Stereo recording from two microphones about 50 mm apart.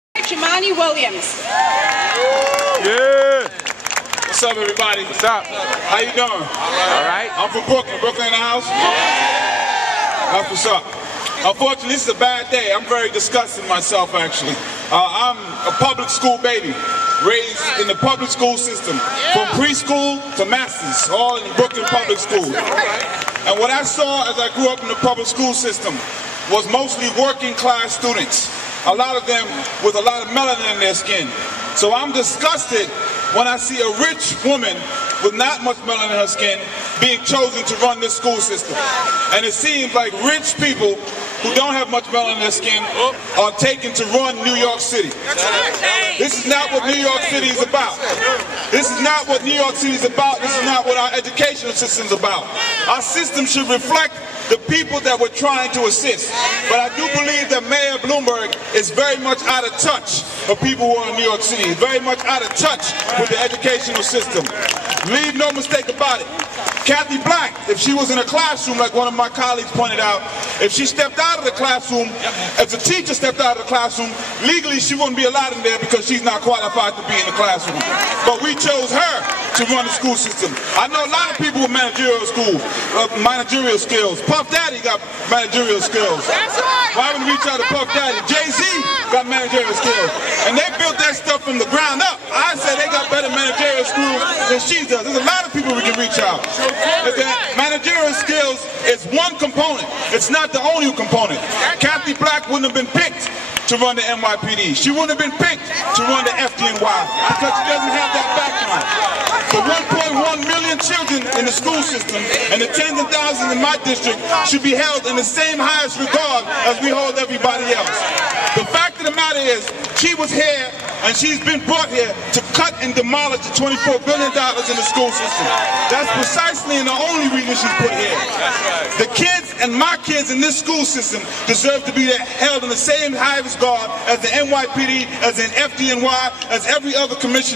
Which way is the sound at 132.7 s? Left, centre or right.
Centre.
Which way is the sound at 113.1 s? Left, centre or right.
Left.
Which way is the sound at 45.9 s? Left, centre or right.
Centre.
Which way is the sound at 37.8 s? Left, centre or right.
Centre.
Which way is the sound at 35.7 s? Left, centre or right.
Left.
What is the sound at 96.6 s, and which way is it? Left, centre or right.
Run, centre.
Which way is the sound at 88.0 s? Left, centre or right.
Centre.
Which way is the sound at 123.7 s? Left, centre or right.
Centre.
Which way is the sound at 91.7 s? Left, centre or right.
Centre.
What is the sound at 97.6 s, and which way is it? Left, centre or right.
A man's voice, centre.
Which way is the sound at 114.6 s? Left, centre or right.
Centre.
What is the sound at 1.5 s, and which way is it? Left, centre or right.
Speech, right.